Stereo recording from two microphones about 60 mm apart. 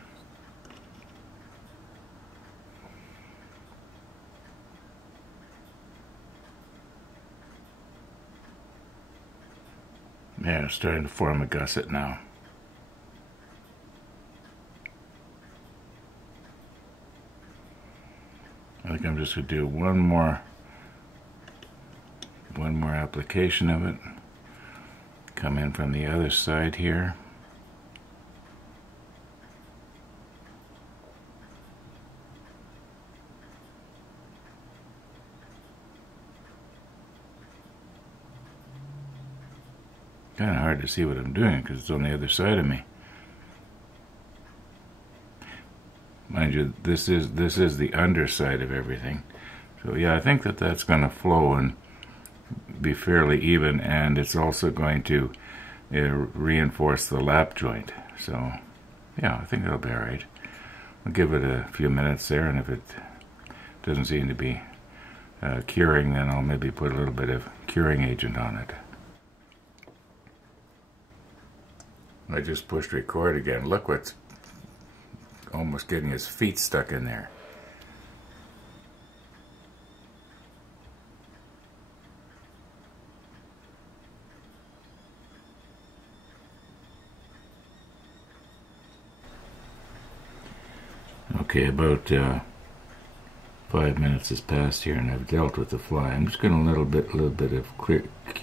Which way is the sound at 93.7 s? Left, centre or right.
Right.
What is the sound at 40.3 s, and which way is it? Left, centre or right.
Speech, right.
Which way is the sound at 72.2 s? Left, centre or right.
Right.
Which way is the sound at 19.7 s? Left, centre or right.
Right.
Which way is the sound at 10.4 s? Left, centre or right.
Right.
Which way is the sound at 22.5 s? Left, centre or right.
Right.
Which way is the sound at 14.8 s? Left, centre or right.
Right.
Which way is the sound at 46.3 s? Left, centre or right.
Right.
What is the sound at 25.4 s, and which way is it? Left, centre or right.
Speech, right.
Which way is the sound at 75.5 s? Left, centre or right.
Right.